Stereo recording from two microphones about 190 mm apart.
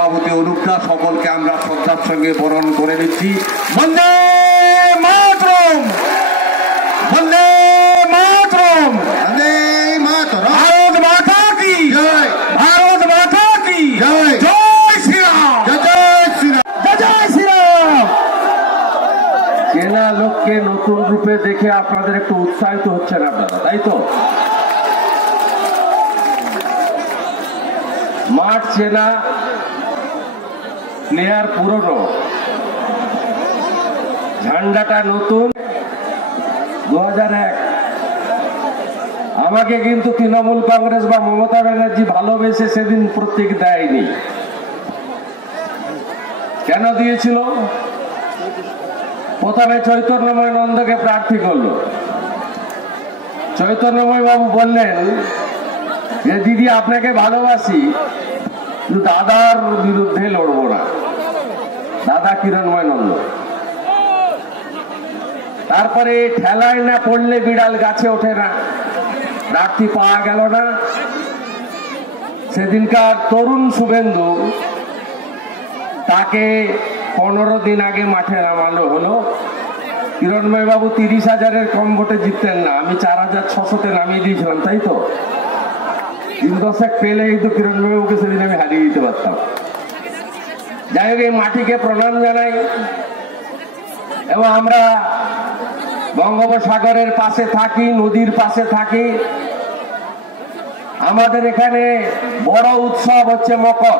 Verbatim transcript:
সভাপতি অনুপদা সকলকে আমরা শ্রদ্ধার সঙ্গে বরণ করে নিচ্ছি। বন্দে মাতরম, বন্দে মাতরম, বন্দে মাতরম। ভারত মাতা কি জয়, ভারত মাতা কি জয়। জয় শ্রীরাম, জয় শ্রীরাম, জয় শ্রীরাম। চেনা লোককে নতুন রূপে দেখে আপনাদের একটু উৎসাহিত হচ্ছেন আপনারা, তাই তো? মাঠ চেনা, প্লেয়ার পুরনো, ঝান্ডাটা নতুন। দু হাজার এক আমাকে কিন্তু তৃণমূল কংগ্রেস বা মমতা ব্যানার্জি ভালোবেসে সেদিন প্রতীক দেয়নি। কেন দিয়েছিল? প্রথমে চৈতন্যময় নন্দকে প্রার্থী করলো। চৈতন্যময় বাবু বললেন যে দিদি আপনাকে ভালোবাসি, দাদার বিরুদ্ধে লড়বো না, দাদা কিরণময় নন্দ। তারপরে ঠেলায় না পড়লে বিড়াল গাছে ওঠে না, প্রার্থী পাওয়া গেল না। সেদিনকার তরুণ শুভেন্দু তাকে পনেরো দিন আগে মাঠে নামানো হলো। কিরণময় বাবু তিরিশ হাজারের কম ভোটে জিততেন না, আমি চার হাজার ছশোতে নামিয়ে দিয়েছিলাম, তাই তো? তিন দশেক পেলে কিন্তু কিরণময় বাবুকে সেদিন আমি হারিয়ে দিতে পারতাম। যাই হোক, এই মাটিকে প্রণাম জানাই এবং আমরা বঙ্গোপসাগরের পাশে থাকি, নদীর পাশে থাকি। আমাদের এখানে বড় উৎসব হচ্ছে মকর।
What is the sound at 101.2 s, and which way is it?
A man's voice, 45° right (ahead or behind).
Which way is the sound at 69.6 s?
45° right (ahead or behind).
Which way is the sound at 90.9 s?
45° right (ahead or behind).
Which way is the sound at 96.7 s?
45° right (ahead or behind).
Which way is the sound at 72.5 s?
40° right (ahead or behind).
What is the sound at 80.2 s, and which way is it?
A man's voice, 45° right (ahead or behind).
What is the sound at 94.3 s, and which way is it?
A man's voice, 40° right (ahead or behind).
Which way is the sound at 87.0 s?
45° right (ahead or behind).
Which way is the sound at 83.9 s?
45° right (ahead or behind).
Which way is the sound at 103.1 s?
40° right (ahead or behind).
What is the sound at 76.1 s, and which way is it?
A man's voice, 45° right (ahead or behind).